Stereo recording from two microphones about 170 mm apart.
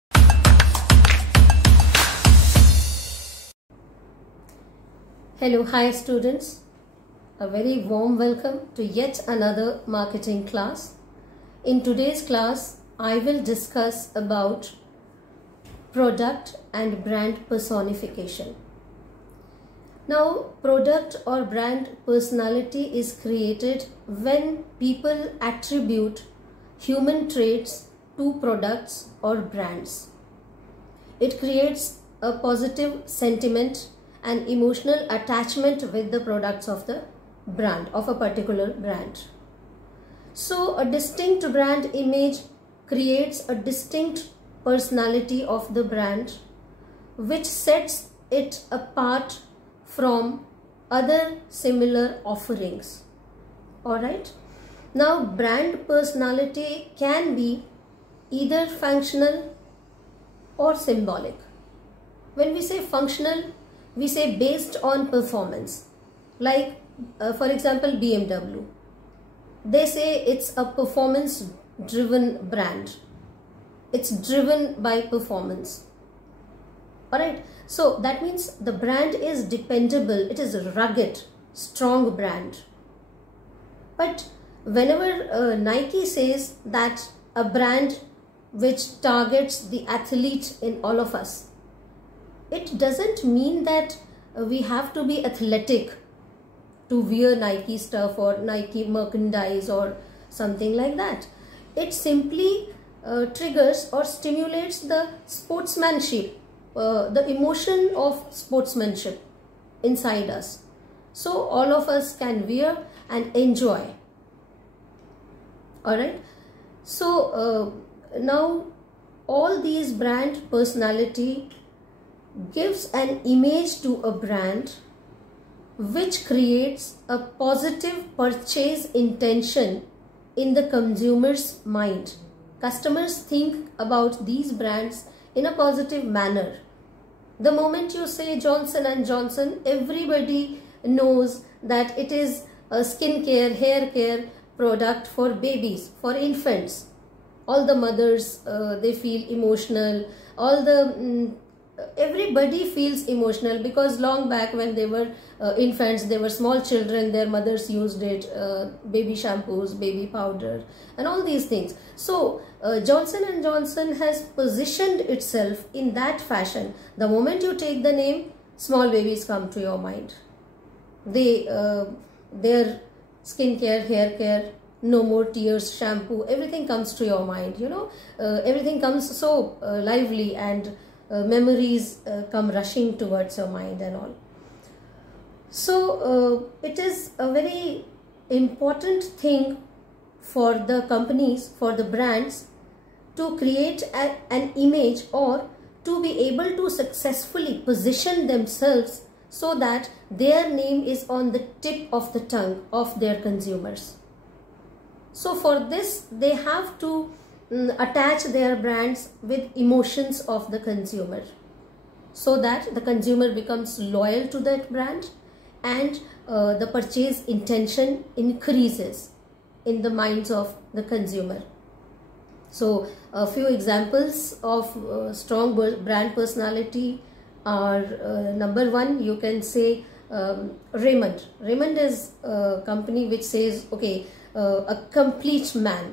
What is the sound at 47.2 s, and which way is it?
A woman's voice, 20° left (ahead or behind).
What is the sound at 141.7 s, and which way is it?
Speech, 20° left (ahead or behind).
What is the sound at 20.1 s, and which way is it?
A woman's voice, 20° left (ahead or behind).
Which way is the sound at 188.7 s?
20° left (ahead or behind).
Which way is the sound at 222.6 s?
20° left (ahead or behind).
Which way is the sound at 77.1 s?
20° left (ahead or behind).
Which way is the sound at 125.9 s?
20° left (ahead or behind).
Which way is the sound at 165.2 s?
20° left (ahead or behind).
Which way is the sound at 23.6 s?
20° left (ahead or behind).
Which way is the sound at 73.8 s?
20° left (ahead or behind).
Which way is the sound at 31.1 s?
20° left (ahead or behind).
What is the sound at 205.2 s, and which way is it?
A woman's voice, 20° left (ahead or behind).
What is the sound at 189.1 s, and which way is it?
A woman's voice, 20° left (ahead or behind).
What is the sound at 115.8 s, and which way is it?
A woman's voice, 20° left (ahead or behind).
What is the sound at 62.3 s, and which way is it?
A woman's voice, 20° left (ahead or behind).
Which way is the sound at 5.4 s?
20° left (ahead or behind).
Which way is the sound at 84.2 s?
20° left (ahead or behind).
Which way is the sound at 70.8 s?
20° left (ahead or behind).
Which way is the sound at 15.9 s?
20° left (ahead or behind).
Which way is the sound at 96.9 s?
20° left (ahead or behind).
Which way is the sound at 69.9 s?
20° left (ahead or behind).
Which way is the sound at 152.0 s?
20° left (ahead or behind).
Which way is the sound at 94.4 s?
20° left (ahead or behind).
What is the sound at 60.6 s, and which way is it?
A woman's voice, 20° left (ahead or behind).